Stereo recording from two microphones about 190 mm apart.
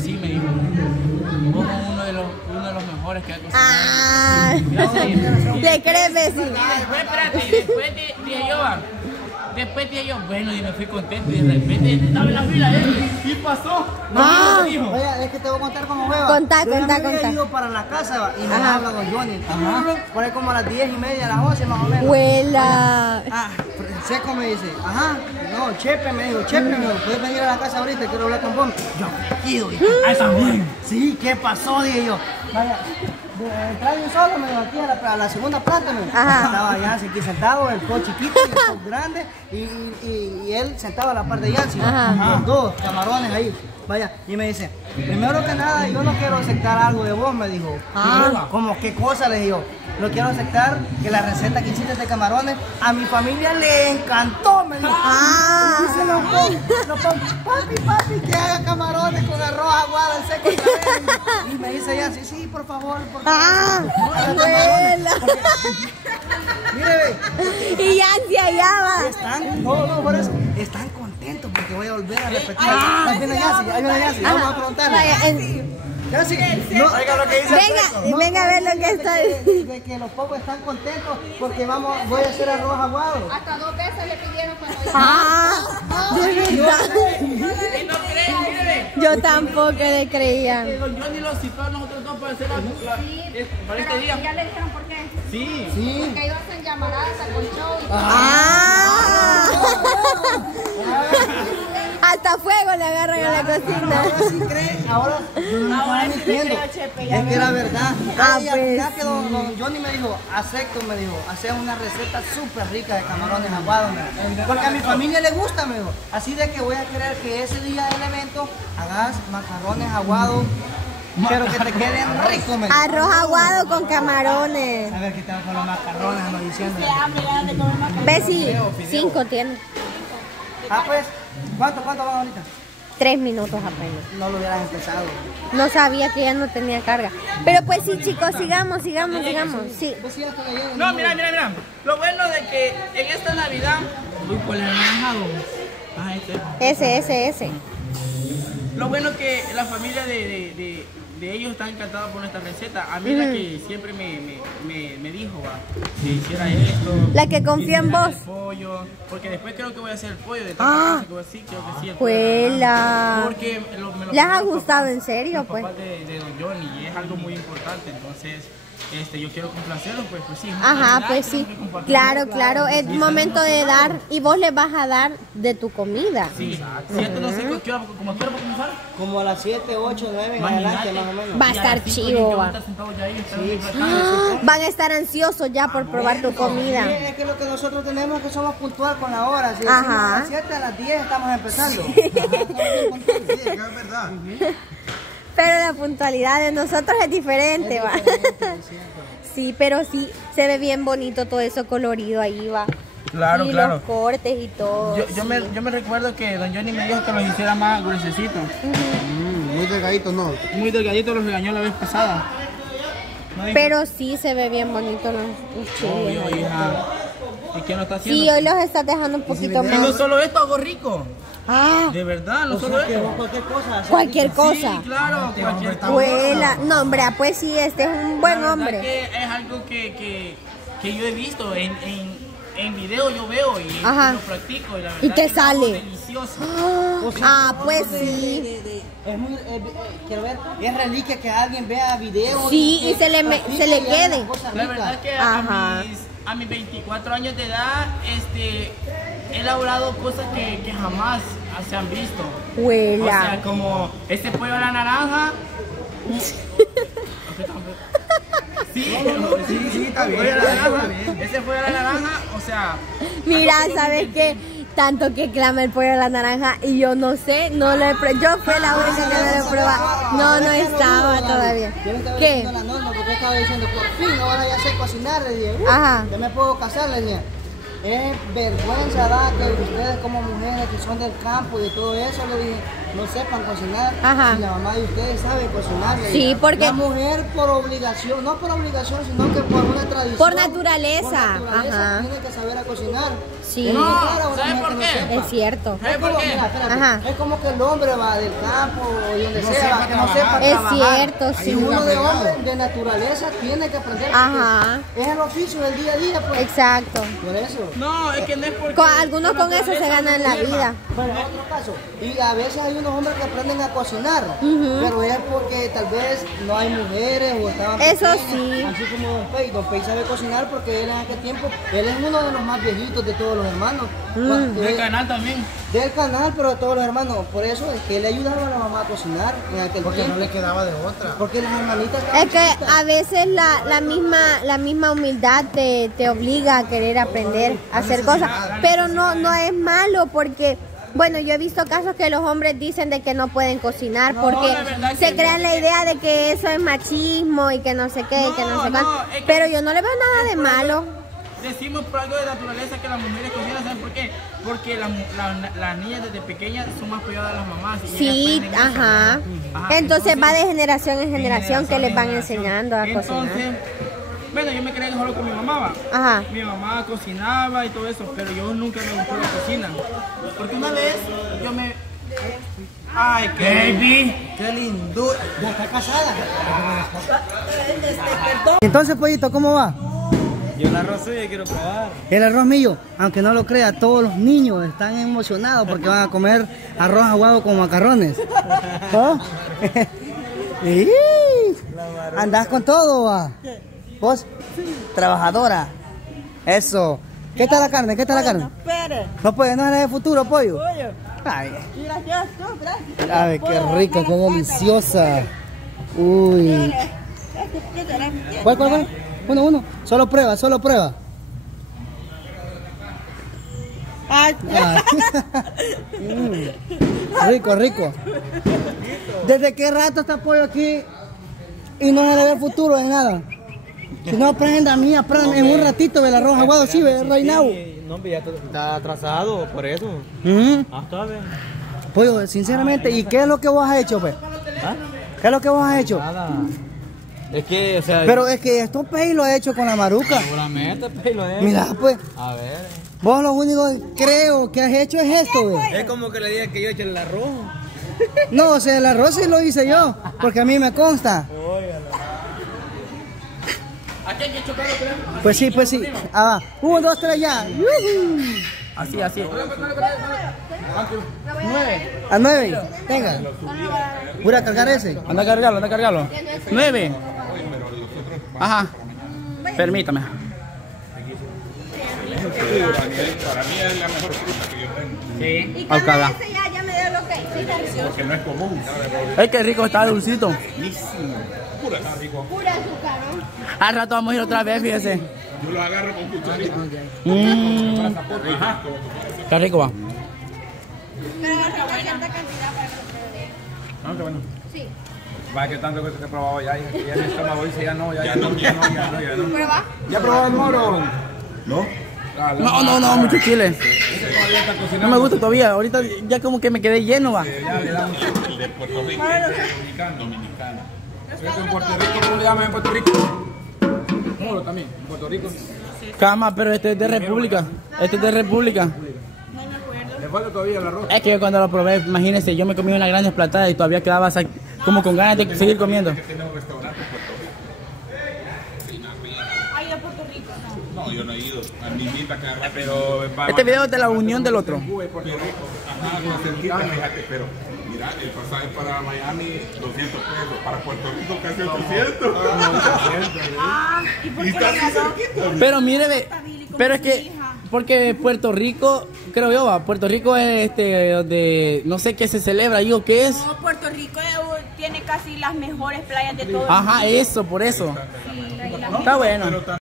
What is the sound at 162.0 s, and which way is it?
A man's voice, 15° right (ahead or behind).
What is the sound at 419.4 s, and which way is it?
A man's voice, 40° right (ahead or behind).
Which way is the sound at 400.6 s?
10° right (ahead or behind).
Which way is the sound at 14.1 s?
20° right (ahead or behind).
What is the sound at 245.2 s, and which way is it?
Speech, 15° right (ahead or behind).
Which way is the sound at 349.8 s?
20° right (ahead or behind).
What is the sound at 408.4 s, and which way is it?
A man's voice, 30° right (ahead or behind).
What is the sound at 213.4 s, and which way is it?
Speech, 10° right (ahead or behind).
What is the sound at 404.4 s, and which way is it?
A man's voice, 30° right (ahead or behind).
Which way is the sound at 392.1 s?
20° left (ahead or behind).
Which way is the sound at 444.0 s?
50° right (ahead or behind).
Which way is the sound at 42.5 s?
Centre (ahead or behind).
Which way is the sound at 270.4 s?
30° right (ahead or behind).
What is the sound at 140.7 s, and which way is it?
A man's voice, 5° right (ahead or behind).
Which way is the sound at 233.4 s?
5° right (ahead or behind).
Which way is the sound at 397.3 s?
20° right (ahead or behind).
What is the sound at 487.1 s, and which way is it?
Speech, 25° right (ahead or behind).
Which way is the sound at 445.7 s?
70° right (ahead or behind).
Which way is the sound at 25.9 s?
10° right (ahead or behind).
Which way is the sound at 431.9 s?
65° right (ahead or behind).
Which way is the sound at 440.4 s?
30° left (ahead or behind).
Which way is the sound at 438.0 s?
5° right (ahead or behind).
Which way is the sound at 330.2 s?
20° left (ahead or behind).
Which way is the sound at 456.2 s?
15° right (ahead or behind).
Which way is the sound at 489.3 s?
35° right (ahead or behind).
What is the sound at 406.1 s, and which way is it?
A man's voice, 35° right (ahead or behind).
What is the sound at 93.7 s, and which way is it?
A man's voice, 10° left (ahead or behind).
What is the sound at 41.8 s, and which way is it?
Speech, 20° right (ahead or behind).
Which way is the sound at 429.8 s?
70° right (ahead or behind).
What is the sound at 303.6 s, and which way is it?
A woman's voice, 15° right (ahead or behind).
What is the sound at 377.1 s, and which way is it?
A man's voice, 75° right (ahead or behind).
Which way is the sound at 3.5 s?
20° right (ahead or behind).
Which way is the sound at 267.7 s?
10° right (ahead or behind).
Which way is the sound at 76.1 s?
45° left (ahead or behind).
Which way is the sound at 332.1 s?
20° right (ahead or behind).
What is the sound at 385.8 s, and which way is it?
A man's voice, 65° right (ahead or behind).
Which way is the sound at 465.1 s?
20° left (ahead or behind).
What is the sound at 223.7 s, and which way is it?
A woman's voice, 25° right (ahead or behind).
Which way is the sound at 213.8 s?
25° right (ahead or behind).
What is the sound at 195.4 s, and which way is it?
A woman's voice, 10° right (ahead or behind).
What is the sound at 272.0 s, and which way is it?
Speech, 20° right (ahead or behind).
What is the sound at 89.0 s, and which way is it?
Speech, 25° right (ahead or behind).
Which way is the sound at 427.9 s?
15° right (ahead or behind).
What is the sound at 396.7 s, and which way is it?
Speech, centre (ahead or behind).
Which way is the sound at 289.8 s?
25° right (ahead or behind).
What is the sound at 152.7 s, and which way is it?
A man's voice, 5° right (ahead or behind).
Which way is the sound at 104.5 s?
30° left (ahead or behind).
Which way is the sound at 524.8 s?
25° right (ahead or behind).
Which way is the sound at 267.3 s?
25° right (ahead or behind).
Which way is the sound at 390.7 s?
35° left (ahead or behind).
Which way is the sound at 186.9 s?
35° right (ahead or behind).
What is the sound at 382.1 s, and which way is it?
A man's voice, 50° right (ahead or behind).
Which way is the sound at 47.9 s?
20° right (ahead or behind).